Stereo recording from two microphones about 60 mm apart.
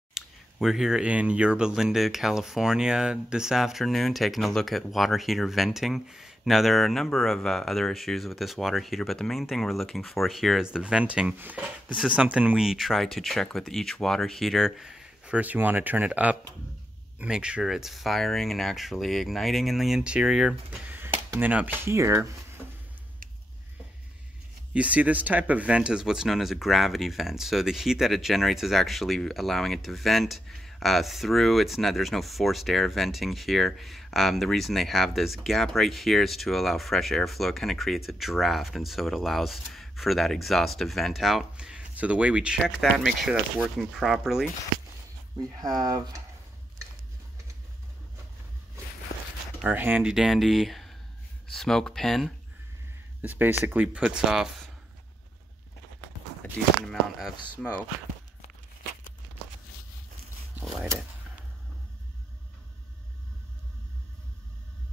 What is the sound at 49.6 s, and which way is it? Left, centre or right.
Speech, right.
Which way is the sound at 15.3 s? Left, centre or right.
Right.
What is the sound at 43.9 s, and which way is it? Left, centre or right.
Speech, centre.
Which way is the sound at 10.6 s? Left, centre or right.
Centre.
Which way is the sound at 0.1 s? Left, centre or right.
Centre.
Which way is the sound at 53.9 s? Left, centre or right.
Centre.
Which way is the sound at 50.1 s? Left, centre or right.
Centre.